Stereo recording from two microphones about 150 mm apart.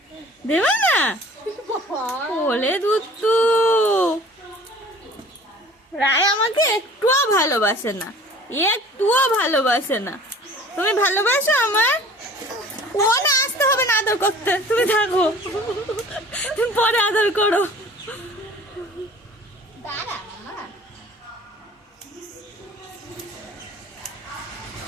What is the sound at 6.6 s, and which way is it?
A child's voice, 20° left (ahead or behind).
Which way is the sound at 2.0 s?
10° left (ahead or behind).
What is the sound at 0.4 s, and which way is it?
Speech, 10° left (ahead or behind).